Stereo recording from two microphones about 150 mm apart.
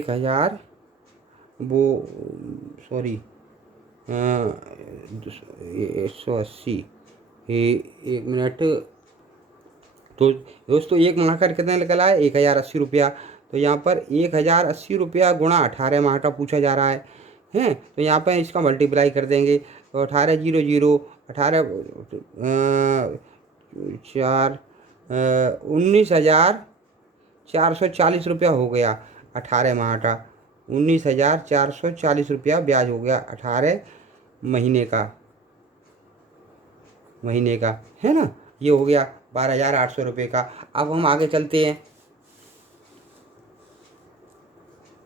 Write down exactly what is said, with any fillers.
एक हज़ार वो सॉरी एक सौ अस्सी एक मिनट। तो दोस्तों एक माह का कितना निकला है, एक हज़ार अस्सी रुपया। तो यहाँ पर एक हज़ार अस्सी रुपया गुणा अठारह माह का पूछा जा रहा है हैं। तो यहाँ पर इसका मल्टीप्लाई कर देंगे तो अठारह जीरो जीरो अठारह चार उन्नीस हज़ार चार सौ चालीस रुपया हो गया अठारह माह का। उन्नीस हज़ार चार सौ चालीस रुपया ब्याज हो गया अठारह महीने का महीने का है ना। ये हो गया बारह हज़ार आठ सौ रुपये का। अब हम आगे चलते हैं।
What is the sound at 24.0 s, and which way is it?
Speech, 45° right (ahead or behind).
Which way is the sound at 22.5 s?
55° right (ahead or behind).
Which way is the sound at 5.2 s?
40° right (ahead or behind).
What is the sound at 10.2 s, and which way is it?
Speech, 45° right (ahead or behind).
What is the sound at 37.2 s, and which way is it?
Speech, 50° right (ahead or behind).